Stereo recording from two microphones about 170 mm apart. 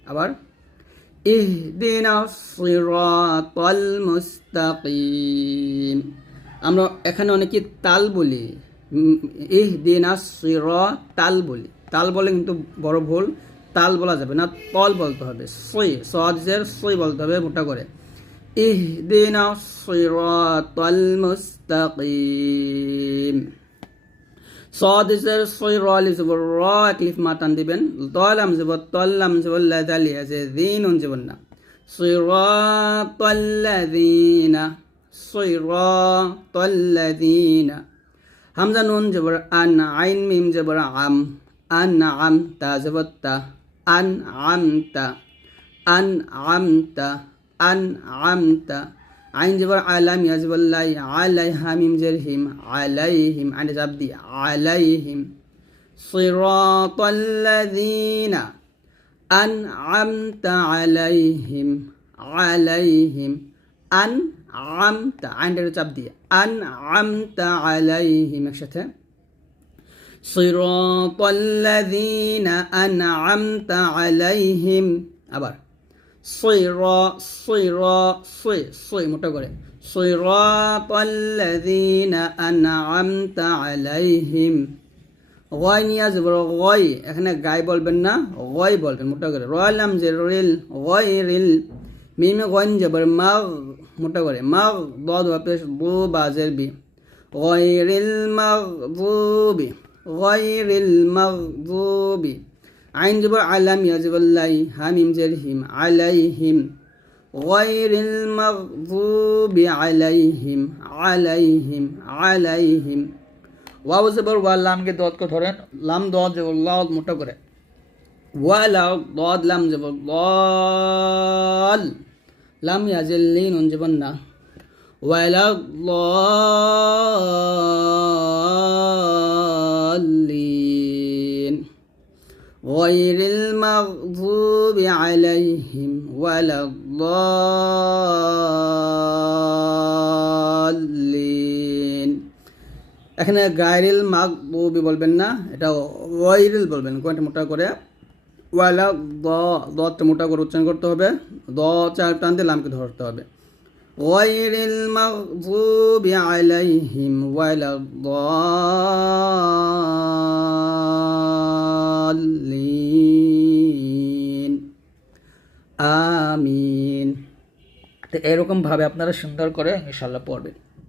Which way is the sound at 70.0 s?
30° left (ahead or behind).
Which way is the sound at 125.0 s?
25° left (ahead or behind).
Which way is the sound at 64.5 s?
15° left (ahead or behind).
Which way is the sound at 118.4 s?
25° left (ahead or behind).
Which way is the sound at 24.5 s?
25° left (ahead or behind).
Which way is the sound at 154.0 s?
20° left (ahead or behind).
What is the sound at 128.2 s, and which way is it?
Mantra, 35° left (ahead or behind).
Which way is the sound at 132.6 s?
20° left (ahead or behind).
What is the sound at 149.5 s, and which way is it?
Speech, 20° left (ahead or behind).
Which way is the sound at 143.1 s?
20° left (ahead or behind).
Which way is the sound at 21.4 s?
15° left (ahead or behind).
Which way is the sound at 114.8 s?
10° left (ahead or behind).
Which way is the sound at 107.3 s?
20° left (ahead or behind).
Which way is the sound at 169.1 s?
10° left (ahead or behind).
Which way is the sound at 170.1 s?
25° left (ahead or behind).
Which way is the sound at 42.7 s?
15° left (ahead or behind).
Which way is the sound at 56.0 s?
25° left (ahead or behind).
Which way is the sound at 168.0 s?
25° left (ahead or behind).